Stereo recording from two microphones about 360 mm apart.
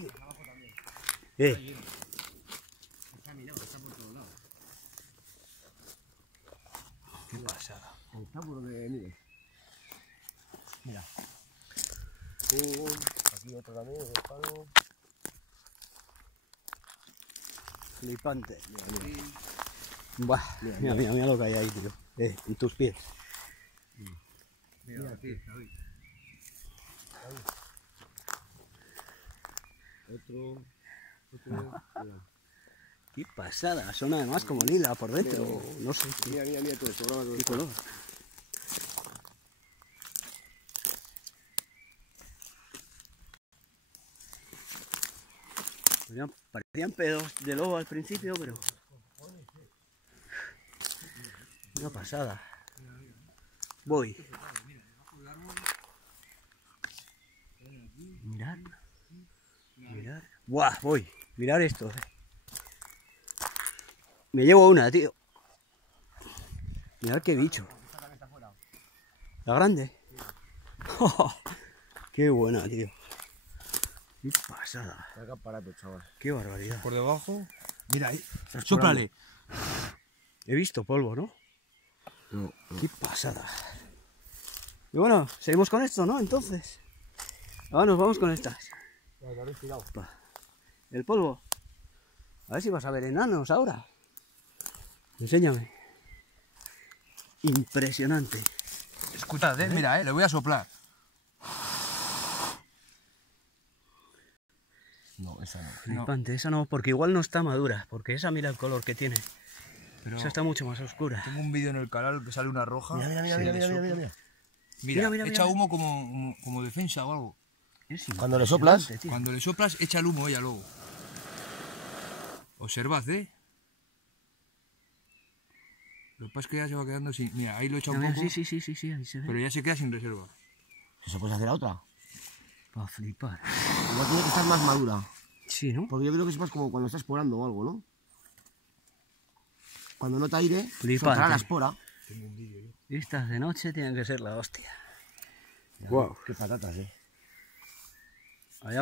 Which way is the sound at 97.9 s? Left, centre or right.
Centre.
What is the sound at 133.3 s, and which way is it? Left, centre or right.
Speech, left.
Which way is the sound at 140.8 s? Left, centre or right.
Centre.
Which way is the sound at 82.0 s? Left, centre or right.
Centre.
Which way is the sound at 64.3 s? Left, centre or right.
Centre.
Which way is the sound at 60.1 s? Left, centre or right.
Centre.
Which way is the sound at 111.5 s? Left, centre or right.
Left.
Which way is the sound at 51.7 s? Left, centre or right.
Centre.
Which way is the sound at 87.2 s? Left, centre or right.
Centre.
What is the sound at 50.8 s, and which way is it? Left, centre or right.
Biting, centre.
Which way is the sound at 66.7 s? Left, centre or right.
Centre.